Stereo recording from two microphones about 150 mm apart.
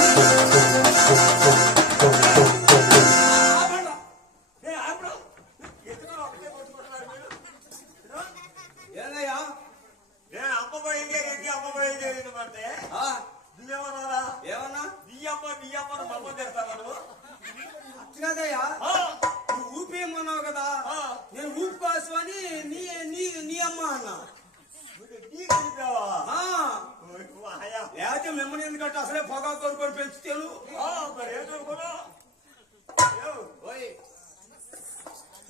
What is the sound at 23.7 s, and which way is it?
A woman's voice, centre (ahead or behind).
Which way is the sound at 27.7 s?
Centre (ahead or behind).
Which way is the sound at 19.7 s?
Centre (ahead or behind).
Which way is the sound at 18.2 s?
Centre (ahead or behind).